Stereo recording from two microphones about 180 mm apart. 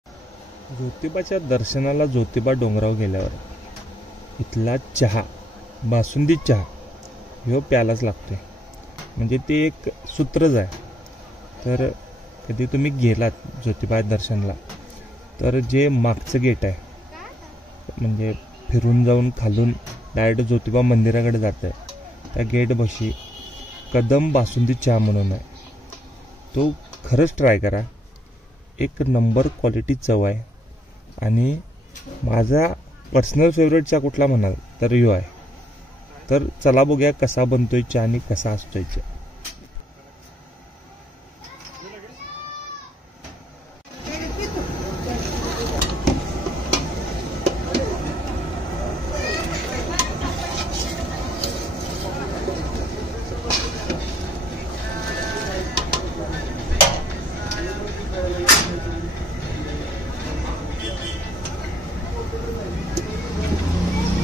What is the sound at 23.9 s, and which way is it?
Speech, 50° left (ahead or behind).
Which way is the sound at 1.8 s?
50° left (ahead or behind).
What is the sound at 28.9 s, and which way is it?
Speech, 45° left (ahead or behind).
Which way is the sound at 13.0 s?
50° left (ahead or behind).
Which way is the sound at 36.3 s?
50° left (ahead or behind).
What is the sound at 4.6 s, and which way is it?
Speech, 50° left (ahead or behind).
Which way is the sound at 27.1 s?
45° left (ahead or behind).